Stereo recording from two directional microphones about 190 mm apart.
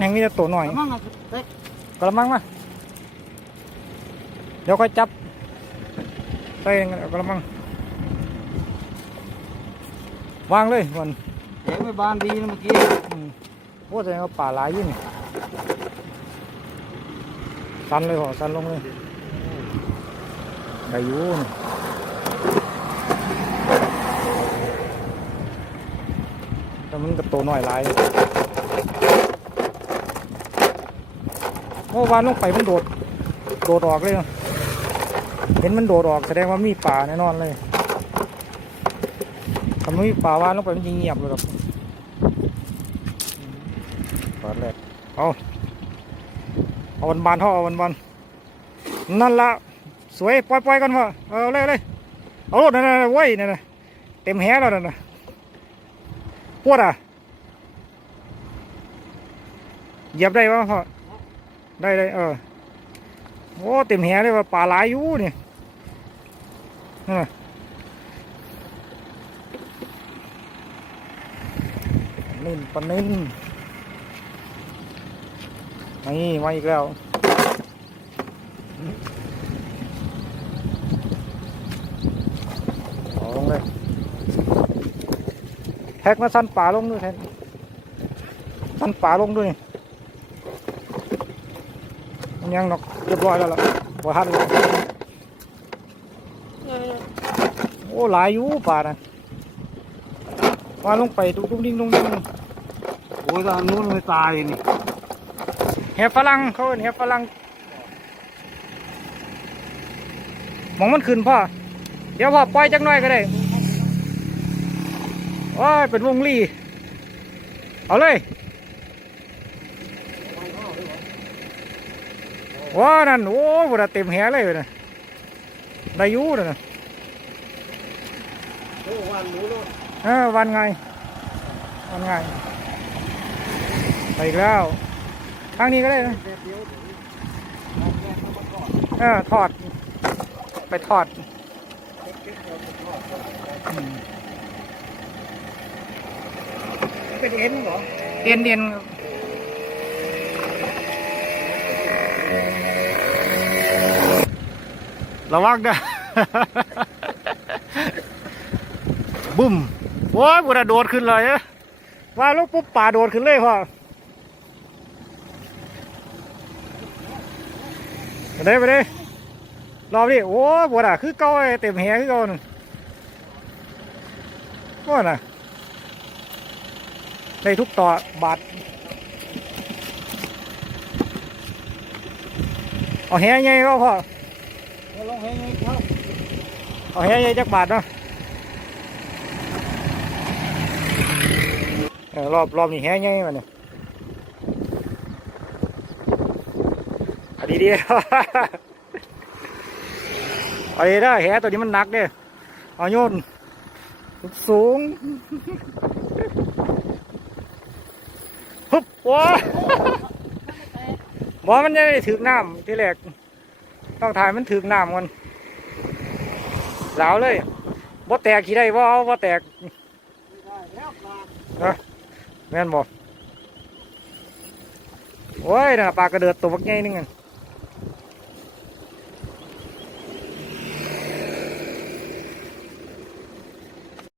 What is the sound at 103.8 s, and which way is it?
Speech, 15° right (ahead or behind).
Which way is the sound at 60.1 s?
5° left (ahead or behind).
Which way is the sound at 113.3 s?
35° right (ahead or behind).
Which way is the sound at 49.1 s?
5° right (ahead or behind).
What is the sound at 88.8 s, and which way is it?
Speech, centre (ahead or behind).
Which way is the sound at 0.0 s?
5° right (ahead or behind).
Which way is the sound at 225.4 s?
5° right (ahead or behind).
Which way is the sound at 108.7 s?
50° right (ahead or behind).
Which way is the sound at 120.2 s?
55° right (ahead or behind).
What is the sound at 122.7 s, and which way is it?
Speech, 5° right (ahead or behind).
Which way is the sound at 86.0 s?
5° left (ahead or behind).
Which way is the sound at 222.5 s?
Centre (ahead or behind).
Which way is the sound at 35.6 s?
15° right (ahead or behind).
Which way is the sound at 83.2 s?
Centre (ahead or behind).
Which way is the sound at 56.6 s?
Centre (ahead or behind).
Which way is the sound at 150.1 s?
45° right (ahead or behind).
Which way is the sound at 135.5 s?
15° right (ahead or behind).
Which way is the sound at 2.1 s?
15° left (ahead or behind).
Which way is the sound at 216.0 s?
55° right (ahead or behind).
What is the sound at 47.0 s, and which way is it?
Speech, centre (ahead or behind).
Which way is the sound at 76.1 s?
Centre (ahead or behind).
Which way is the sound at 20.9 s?
10° right (ahead or behind).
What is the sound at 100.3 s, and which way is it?
Speech, centre (ahead or behind).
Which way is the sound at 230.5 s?
40° right (ahead or behind).